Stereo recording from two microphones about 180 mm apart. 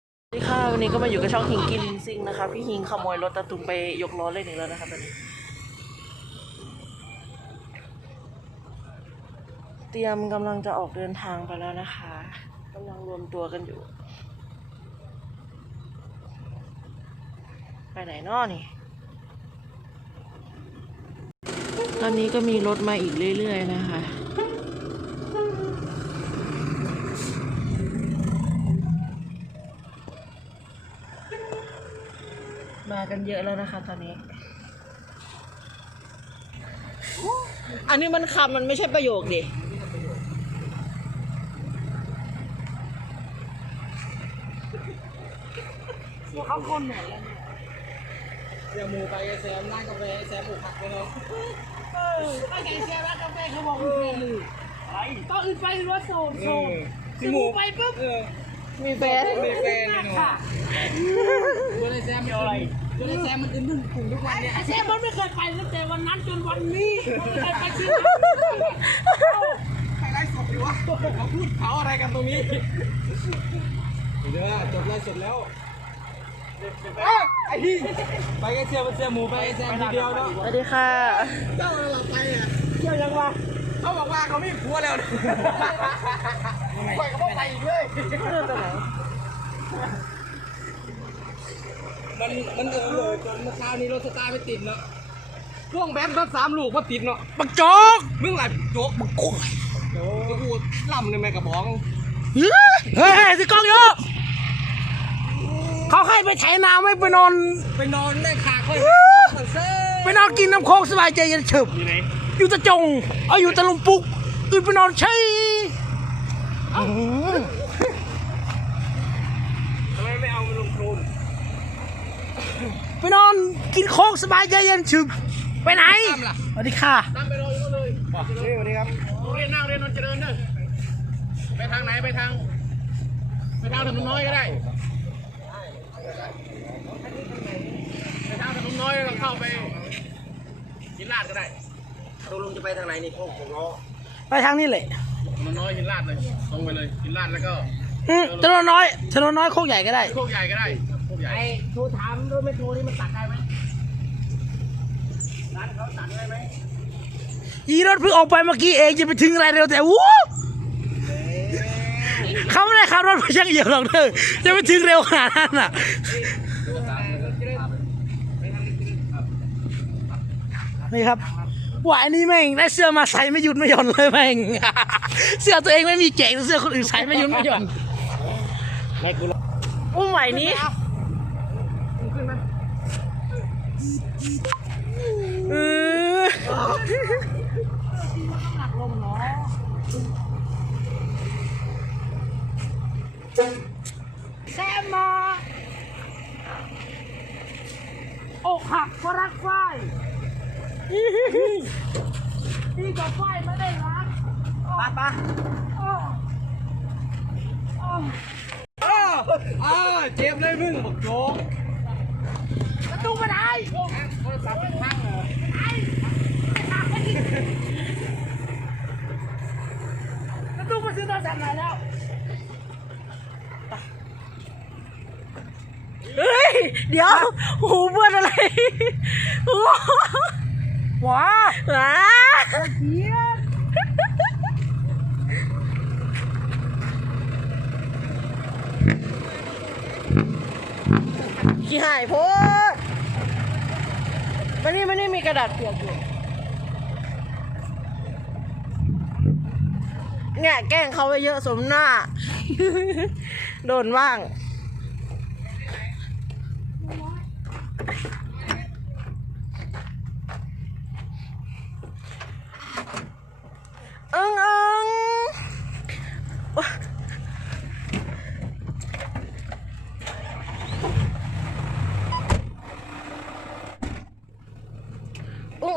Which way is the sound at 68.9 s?
20° left (ahead or behind).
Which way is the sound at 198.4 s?
Centre (ahead or behind).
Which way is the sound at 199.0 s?
15° left (ahead or behind).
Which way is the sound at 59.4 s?
60° left (ahead or behind).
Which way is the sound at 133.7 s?
15° left (ahead or behind).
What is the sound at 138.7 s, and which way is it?
Vehicle, 15° left (ahead or behind).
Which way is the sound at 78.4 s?
25° left (ahead or behind).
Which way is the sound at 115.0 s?
5° left (ahead or behind).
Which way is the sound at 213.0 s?
10° left (ahead or behind).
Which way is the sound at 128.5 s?
45° right (ahead or behind).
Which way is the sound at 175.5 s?
10° left (ahead or behind).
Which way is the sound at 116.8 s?
25° left (ahead or behind).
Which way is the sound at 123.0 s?
25° left (ahead or behind).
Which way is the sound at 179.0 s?
35° left (ahead or behind).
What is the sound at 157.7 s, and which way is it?
A man's voice, 15° left (ahead or behind).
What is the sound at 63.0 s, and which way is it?
A man's voice, 35° left (ahead or behind).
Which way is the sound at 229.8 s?
5° left (ahead or behind).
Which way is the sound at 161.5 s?
10° left (ahead or behind).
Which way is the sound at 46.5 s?
5° left (ahead or behind).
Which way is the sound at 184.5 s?
55° right (ahead or behind).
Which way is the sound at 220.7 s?
10° left (ahead or behind).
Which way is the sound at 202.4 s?
5° left (ahead or behind).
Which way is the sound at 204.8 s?
10° left (ahead or behind).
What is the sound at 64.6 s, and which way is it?
A man's voice, 30° left (ahead or behind).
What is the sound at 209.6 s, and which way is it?
A man's voice, 65° left (ahead or behind).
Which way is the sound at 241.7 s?
20° left (ahead or behind).